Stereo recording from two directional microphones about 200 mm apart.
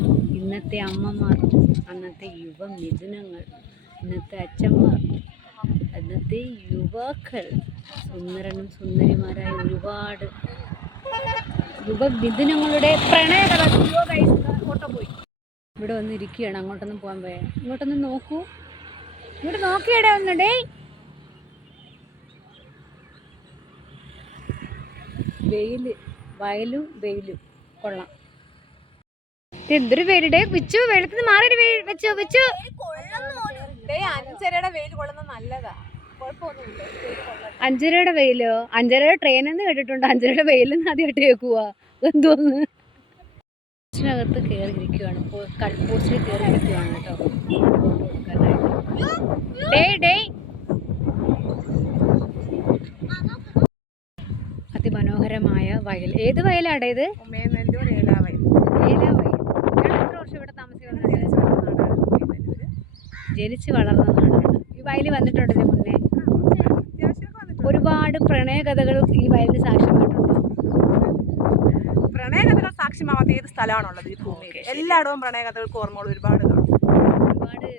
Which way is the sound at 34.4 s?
Centre (ahead or behind).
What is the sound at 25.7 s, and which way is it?
A woman's voice, 5° right (ahead or behind).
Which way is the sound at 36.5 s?
60° left (ahead or behind).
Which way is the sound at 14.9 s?
25° left (ahead or behind).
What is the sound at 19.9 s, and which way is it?
A woman's voice, 10° right (ahead or behind).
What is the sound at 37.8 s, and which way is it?
Speech, 5° right (ahead or behind).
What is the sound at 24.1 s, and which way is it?
Vehicle, 35° right (ahead or behind).